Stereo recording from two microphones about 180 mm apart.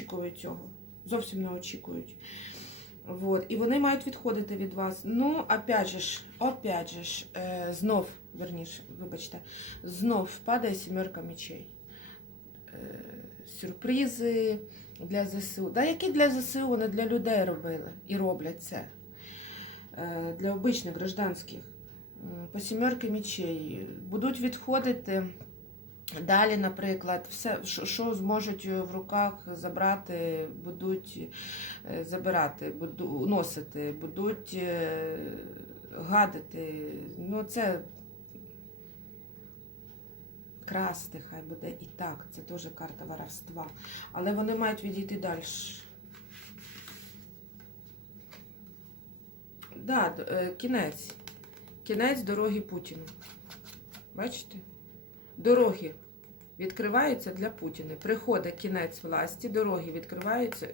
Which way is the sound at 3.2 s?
35° left (ahead or behind).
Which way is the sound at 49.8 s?
45° left (ahead or behind).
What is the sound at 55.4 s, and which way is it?
Speech, 55° left (ahead or behind).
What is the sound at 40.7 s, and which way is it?
Speech, 40° left (ahead or behind).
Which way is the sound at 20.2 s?
35° left (ahead or behind).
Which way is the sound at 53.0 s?
5° right (ahead or behind).